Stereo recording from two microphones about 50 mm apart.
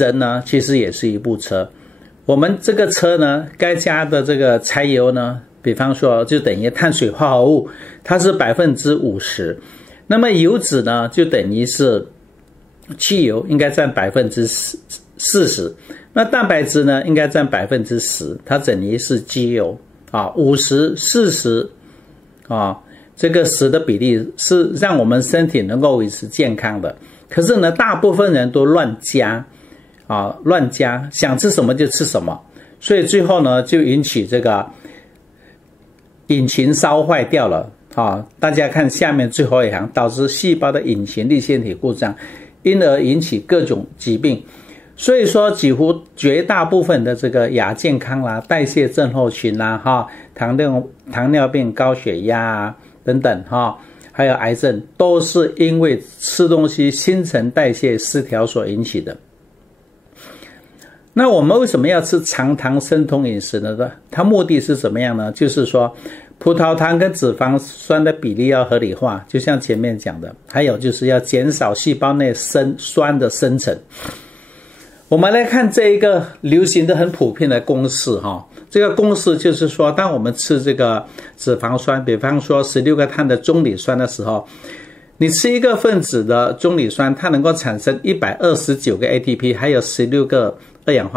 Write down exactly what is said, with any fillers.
人呢，其实也是一部车。我们这个车呢，该加的这个柴油呢，比方说就等于碳水化合物，它是 百分之五十， 那么油脂呢就等于是汽油，应该占 百分之四十， 那蛋白质呢应该占 百分之十， 它等于是机油啊， 五十 四十 啊，这个十的比例是让我们身体能够维持健康的。可是呢，大部分人都乱加啊，乱加，想吃什么就吃什么，所以最后呢就引起这个引擎烧坏掉了啊！大家看下面最后一行，导致细胞的引擎粒线体故障，因而引起各种疾病。所以说，几乎绝大部分的这个亚健康啦、代谢症候群啦、哈、糖尿糖尿病、高血压啊等等哈，还有癌症，都是因为吃东西新陈代谢失调所引起的。那我们为什么要吃长糖生酮饮食呢？它目的是什么样呢？就是说，葡萄糖跟脂肪酸的比例要合理化，就像前面讲的，还有就是要减少细胞内生酸的生成。我们来看这一个流行的很普遍的公式哈，这个公式就是说，当我们吃这个脂肪酸，比方说十六个碳的棕榈酸的时候，你吃一个分子的棕榈酸，它能够产生一百二十九个 A T P， 还有十六个二氧化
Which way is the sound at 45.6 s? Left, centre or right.
Left.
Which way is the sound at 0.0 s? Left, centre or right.
Left.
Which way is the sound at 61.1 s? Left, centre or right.
Left.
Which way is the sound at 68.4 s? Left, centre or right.
Left.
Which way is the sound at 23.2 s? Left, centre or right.
Left.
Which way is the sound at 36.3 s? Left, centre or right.
Left.